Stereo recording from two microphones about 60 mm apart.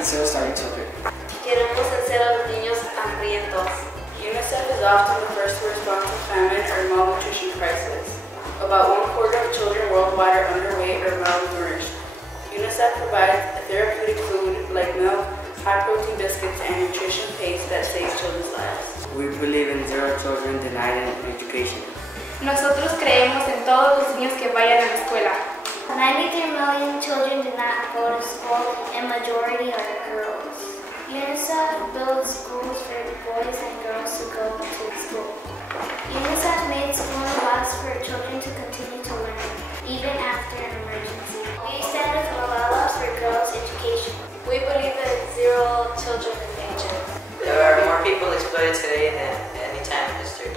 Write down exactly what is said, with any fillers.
So starting topic. Queremos vencer a los niños hambrientos. UNICEF is often the first to respond to famine or malnutrition crisis. About one quarter of children worldwide are underweight or malnourished. UNICEF provides a therapeutic food like milk, high-protein biscuits, and nutrition paste that saves children's lives. We believe in zero children denied in education. Nosotros creemos en todos los niños que vayan a la escuela. ninety-three million children do not go to school, and majority are girls. UNICEF builds schools for boys and girls to go to school. UNICEF made school laws for children to continue to learn, even after an emergency. We stand with Malala for girls' education. We believe in zero children in danger. There are more people exploited today than any time in history.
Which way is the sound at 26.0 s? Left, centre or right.
Left.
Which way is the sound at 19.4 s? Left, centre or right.
Left.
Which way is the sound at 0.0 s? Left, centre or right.
Left.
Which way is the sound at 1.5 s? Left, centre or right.
Left.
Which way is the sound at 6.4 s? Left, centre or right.
Left.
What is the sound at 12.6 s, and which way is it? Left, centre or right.
Speech, left.